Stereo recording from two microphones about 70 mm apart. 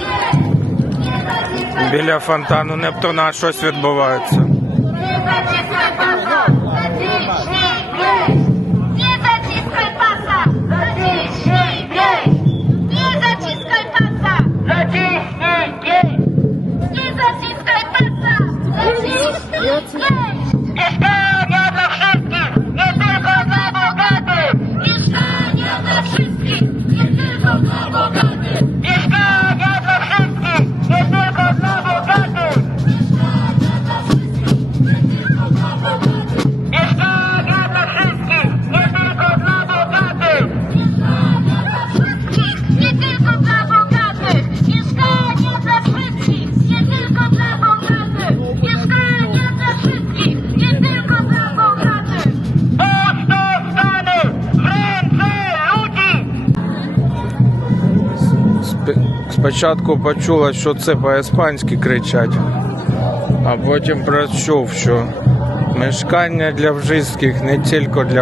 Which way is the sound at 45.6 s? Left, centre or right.
Centre.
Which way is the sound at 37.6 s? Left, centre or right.
Right.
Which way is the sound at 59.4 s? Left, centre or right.
Centre.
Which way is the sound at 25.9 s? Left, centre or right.
Right.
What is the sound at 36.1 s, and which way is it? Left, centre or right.
Music, centre.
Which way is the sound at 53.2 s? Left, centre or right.
Centre.